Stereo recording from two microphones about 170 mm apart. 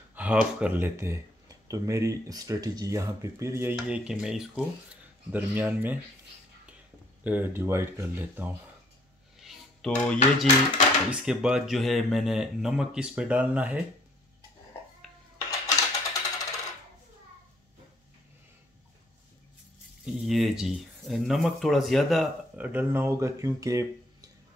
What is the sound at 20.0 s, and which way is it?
Speech, centre (ahead or behind).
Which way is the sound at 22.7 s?
10° right (ahead or behind).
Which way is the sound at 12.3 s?
5° right (ahead or behind).